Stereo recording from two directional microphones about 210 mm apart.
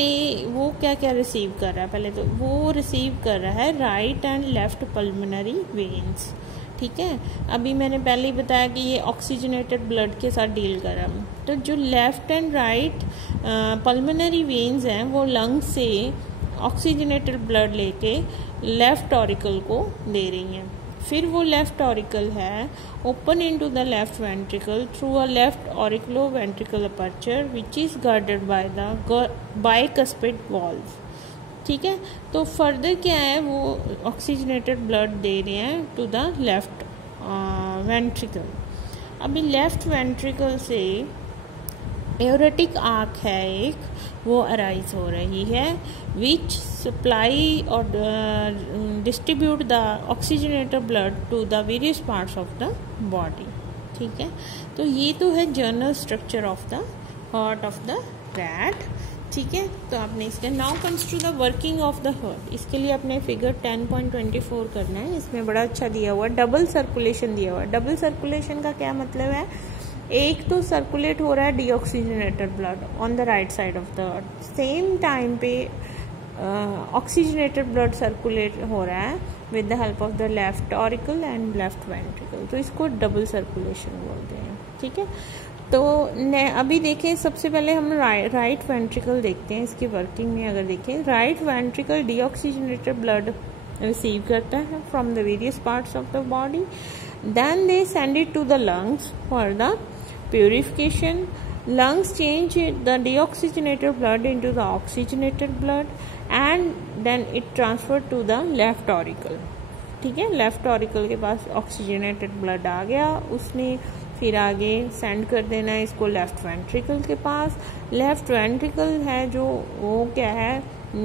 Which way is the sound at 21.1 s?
30° right (ahead or behind).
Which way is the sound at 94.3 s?
20° right (ahead or behind).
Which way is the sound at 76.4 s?
15° right (ahead or behind).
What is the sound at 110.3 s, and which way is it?
A woman's voice, 20° right (ahead or behind).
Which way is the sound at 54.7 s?
30° right (ahead or behind).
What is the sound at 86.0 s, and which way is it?
A woman's voice, 15° right (ahead or behind).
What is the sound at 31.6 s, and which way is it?
A woman's voice, 30° right (ahead or behind).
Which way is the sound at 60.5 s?
45° right (ahead or behind).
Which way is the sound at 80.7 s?
10° right (ahead or behind).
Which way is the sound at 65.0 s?
10° right (ahead or behind).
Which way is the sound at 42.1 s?
35° right (ahead or behind).